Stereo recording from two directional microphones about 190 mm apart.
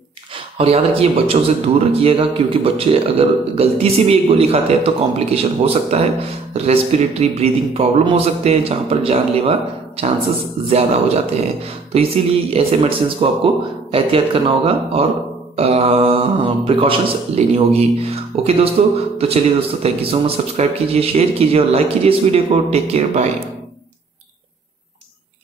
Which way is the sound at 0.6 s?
30° right (ahead or behind).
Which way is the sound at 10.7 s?
35° right (ahead or behind).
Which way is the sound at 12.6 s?
30° right (ahead or behind).